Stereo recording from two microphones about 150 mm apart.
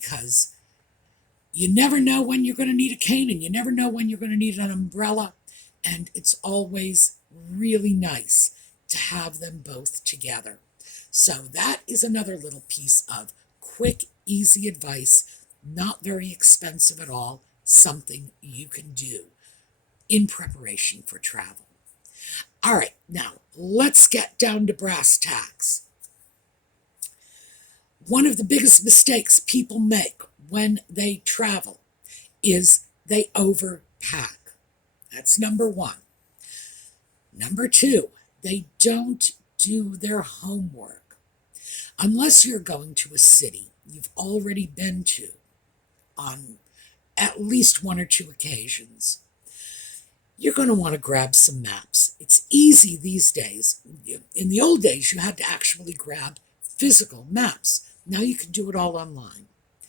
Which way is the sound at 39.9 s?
55° left (ahead or behind).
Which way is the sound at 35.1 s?
60° left (ahead or behind).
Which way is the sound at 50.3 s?
50° left (ahead or behind).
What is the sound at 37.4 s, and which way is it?
Speech, 55° left (ahead or behind).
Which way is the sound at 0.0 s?
55° left (ahead or behind).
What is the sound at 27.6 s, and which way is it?
Speech, 55° left (ahead or behind).